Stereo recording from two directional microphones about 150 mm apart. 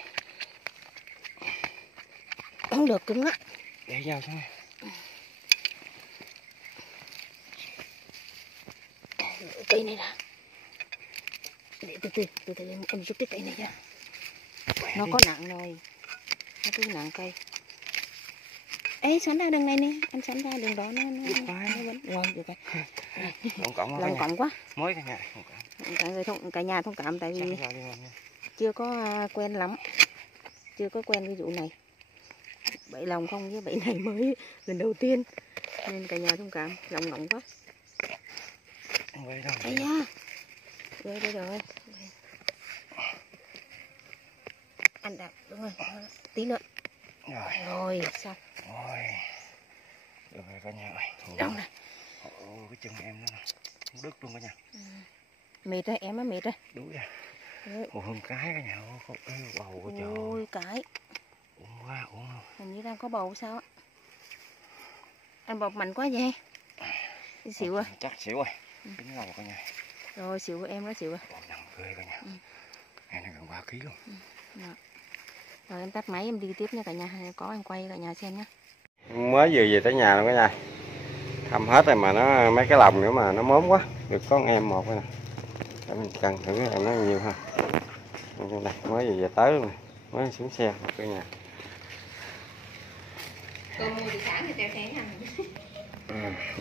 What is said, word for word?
Không được cứng á. Để vào xong. Cây này nè. Để từ từ, từ từ em, em giúp cái cây này nha. Nó có nặng rồi. Nó cứ nặng cây. Ê, xoắn ra đường này nè, anh xoắn ra đường đó nó nó nó vẫn ngon được cái. Lòng cộng lòng cộng quá. Mới cả nhà. Cả người thông cả nhà thông cảm tại vì chưa có quen lắm. Chưa có quen cái vụ này. Bẫy lòng không với bẫy này mới lần đầu tiên nên cả nhà thông cảm, lòng ngọng quá. Ây da. Rồi đây rồi. Anh đã đúng rồi, tí nữa. Rồi. Rồi xong. Rồi. Được rồi cả nhà ơi. Đâu nè. Ôi cái chân em nó đứt luôn cả nhà. Ừ. Mệt đấy, em á mệt đấy. Đuối à. Ôi hơn cái cả nhà ơi, có bầu của trời. Ôi cái. Uống quá, uống không? Hình như đang có bầu sao á. Anh bọc mạnh quá vậy. Đi xỉu à? Chắc xỉu rồi. Ừ. Tính ngầu cả nhà. Rồi xỉu của em nó xỉu à? Bầu nặng ghê cả nhà. Ừ. Em nó gần ba ký luôn. Ừ. Rồi. Rồi em tắt máy em đi tiếp nha cả nhà. Có anh quay cả nhà xem nhé. Mới vừa về tới nhà luôn cả nhà. Thăm hết rồi mà nó mấy cái lồng nữa mà nó mốm quá. Được có con em một thôi nè. Để mình cần thử em nó nhiều ha. Đây mới vừa về tới luôn nè. Mới xuống xe cả nhà. Cô mua từ sáng thì treo thế nè.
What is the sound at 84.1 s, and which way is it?
Speech, 45° left (ahead or behind).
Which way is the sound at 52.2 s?
5° right (ahead or behind).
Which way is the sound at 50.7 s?
5° right (ahead or behind).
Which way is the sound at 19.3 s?
45° left (ahead or behind).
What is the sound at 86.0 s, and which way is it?
Speech, 30° left (ahead or behind).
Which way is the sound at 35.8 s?
Centre (ahead or behind).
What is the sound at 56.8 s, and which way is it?
Speech, 5° left (ahead or behind).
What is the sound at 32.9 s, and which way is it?
Speech, 5° left (ahead or behind).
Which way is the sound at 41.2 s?
Centre (ahead or behind).